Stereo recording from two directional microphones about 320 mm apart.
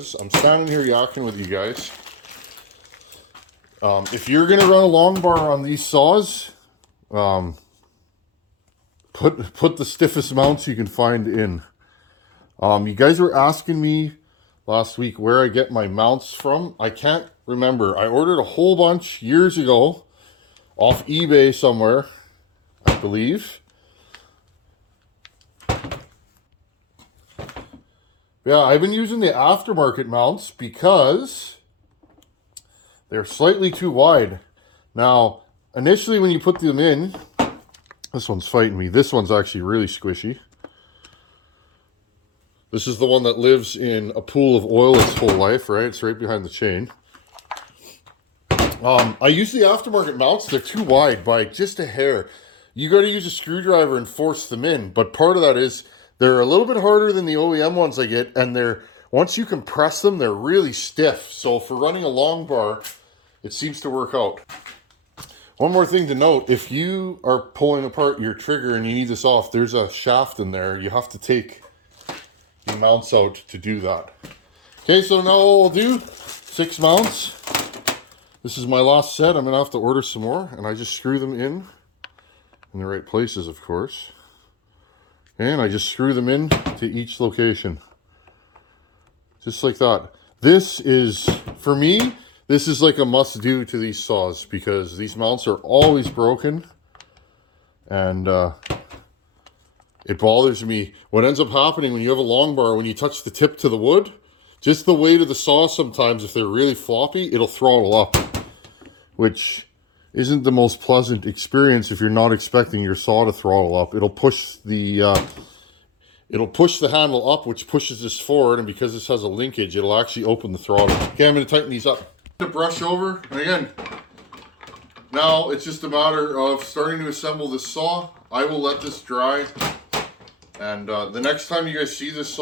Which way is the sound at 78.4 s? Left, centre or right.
Centre.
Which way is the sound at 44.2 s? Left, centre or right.
Centre.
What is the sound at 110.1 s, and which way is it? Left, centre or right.
Speech, centre.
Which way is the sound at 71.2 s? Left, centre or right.
Right.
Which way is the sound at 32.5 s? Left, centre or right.
Centre.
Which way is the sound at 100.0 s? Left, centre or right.
Centre.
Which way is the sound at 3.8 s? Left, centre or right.
Left.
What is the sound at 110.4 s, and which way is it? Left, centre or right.
Speech, centre.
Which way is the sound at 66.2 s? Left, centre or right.
Right.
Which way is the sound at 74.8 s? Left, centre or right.
Centre.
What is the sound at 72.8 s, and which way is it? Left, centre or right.
Speech, right.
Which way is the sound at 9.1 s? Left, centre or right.
Centre.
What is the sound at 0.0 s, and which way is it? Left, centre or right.
Speech, right.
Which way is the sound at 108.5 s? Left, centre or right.
Centre.